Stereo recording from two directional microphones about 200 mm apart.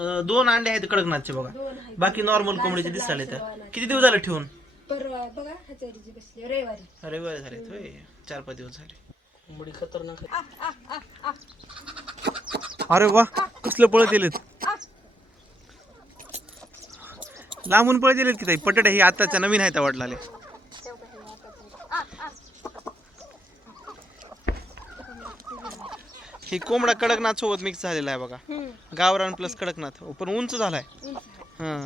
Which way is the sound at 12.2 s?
55° right (ahead or behind).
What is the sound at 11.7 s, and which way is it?
Goat, 25° right (ahead or behind).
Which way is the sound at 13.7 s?
10° right (ahead or behind).